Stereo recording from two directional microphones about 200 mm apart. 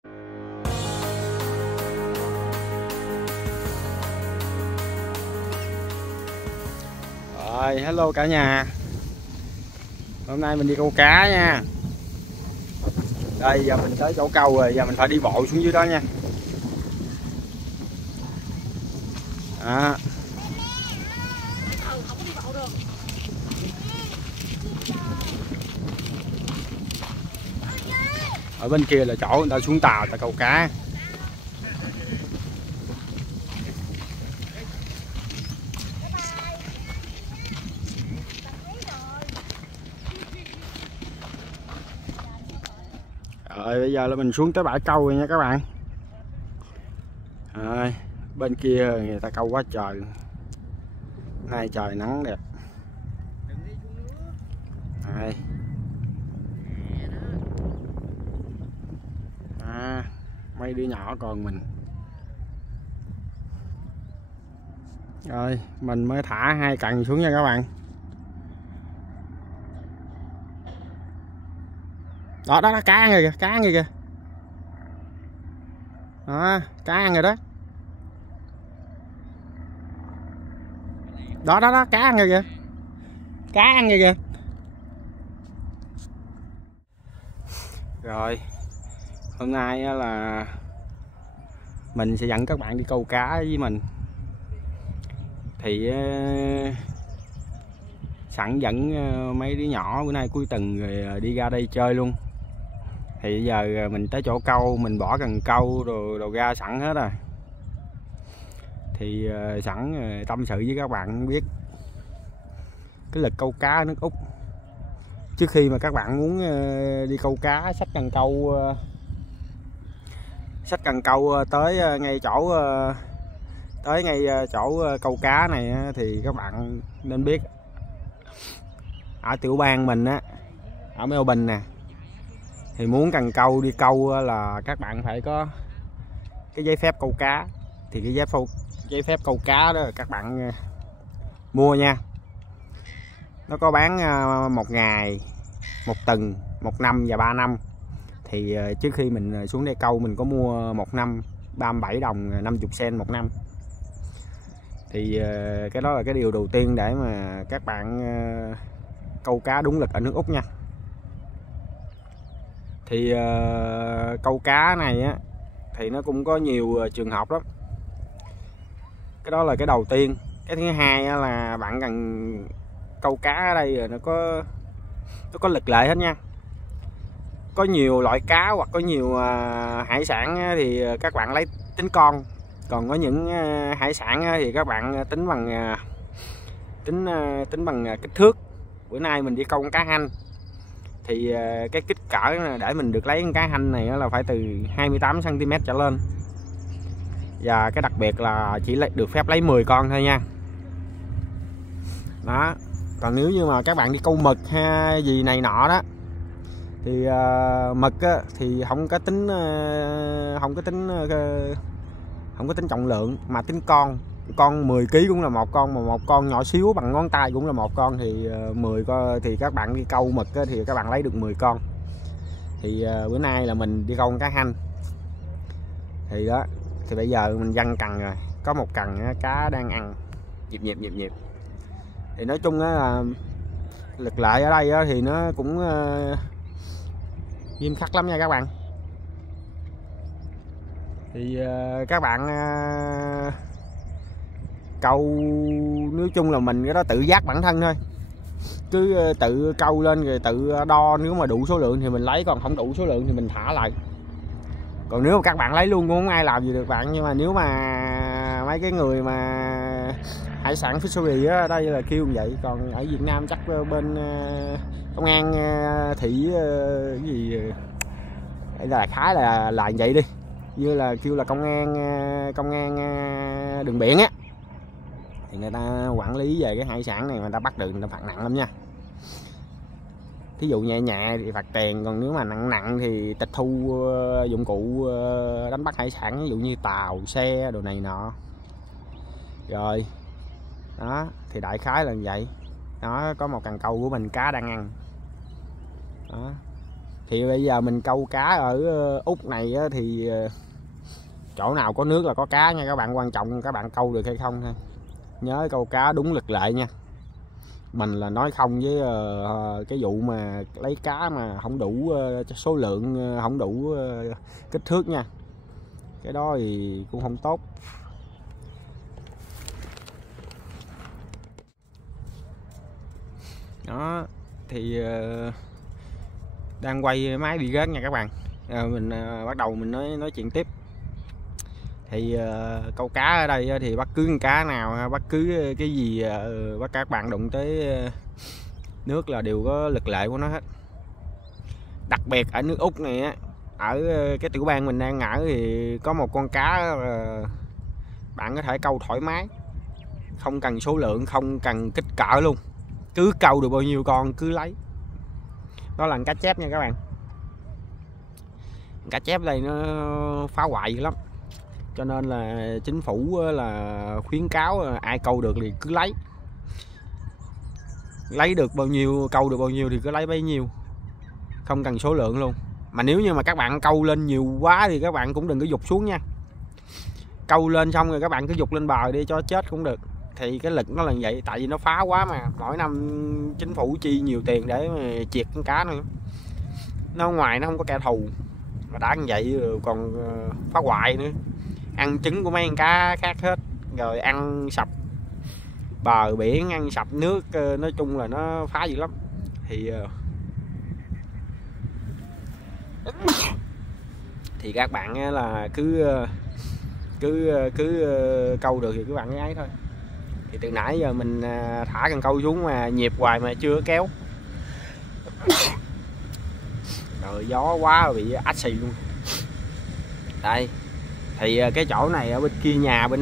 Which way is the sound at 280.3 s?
20° left (ahead or behind).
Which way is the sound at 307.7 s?
20° left (ahead or behind).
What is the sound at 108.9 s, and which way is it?
Speech, 10° left (ahead or behind).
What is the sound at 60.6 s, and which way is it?
Speech, 5° right (ahead or behind).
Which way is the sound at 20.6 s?
20° left (ahead or behind).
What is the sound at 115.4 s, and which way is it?
Speech, 15° left (ahead or behind).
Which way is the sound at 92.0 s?
10° left (ahead or behind).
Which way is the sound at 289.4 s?
20° left (ahead or behind).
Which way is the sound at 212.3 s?
15° left (ahead or behind).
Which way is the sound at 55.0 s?
10° right (ahead or behind).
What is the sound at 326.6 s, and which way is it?
Speech, centre (ahead or behind).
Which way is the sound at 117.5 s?
25° left (ahead or behind).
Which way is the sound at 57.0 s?
10° right (ahead or behind).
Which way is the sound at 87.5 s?
10° left (ahead or behind).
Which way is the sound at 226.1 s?
15° left (ahead or behind).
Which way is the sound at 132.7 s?
10° left (ahead or behind).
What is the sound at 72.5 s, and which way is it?
Speech, 20° right (ahead or behind).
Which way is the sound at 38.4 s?
35° left (ahead or behind).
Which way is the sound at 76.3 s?
20° right (ahead or behind).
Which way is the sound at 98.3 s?
10° left (ahead or behind).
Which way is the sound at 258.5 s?
15° left (ahead or behind).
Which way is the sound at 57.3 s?
Centre (ahead or behind).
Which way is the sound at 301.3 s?
25° left (ahead or behind).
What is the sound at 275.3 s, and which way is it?
Speech, 20° left (ahead or behind).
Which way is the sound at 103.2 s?
10° left (ahead or behind).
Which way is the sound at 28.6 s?
5° right (ahead or behind).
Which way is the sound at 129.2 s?
15° left (ahead or behind).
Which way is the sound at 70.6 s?
70° right (ahead or behind).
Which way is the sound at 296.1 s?
25° left (ahead or behind).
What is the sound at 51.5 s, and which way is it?
Speech, 10° right (ahead or behind).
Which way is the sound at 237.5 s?
25° left (ahead or behind).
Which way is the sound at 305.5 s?
20° left (ahead or behind).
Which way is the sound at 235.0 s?
15° left (ahead or behind).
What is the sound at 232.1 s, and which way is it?
Speech, 15° left (ahead or behind).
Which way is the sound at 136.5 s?
15° left (ahead or behind).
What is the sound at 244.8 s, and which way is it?
Speech, 15° left (ahead or behind).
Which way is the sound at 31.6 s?
20° left (ahead or behind).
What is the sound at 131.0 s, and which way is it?
Speech, 25° left (ahead or behind).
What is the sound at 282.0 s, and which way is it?
Speech, 20° left (ahead or behind).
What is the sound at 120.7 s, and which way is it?
Speech, 15° left (ahead or behind).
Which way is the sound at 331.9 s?
5° left (ahead or behind).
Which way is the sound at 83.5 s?
40° right (ahead or behind).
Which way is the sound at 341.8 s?
Centre (ahead or behind).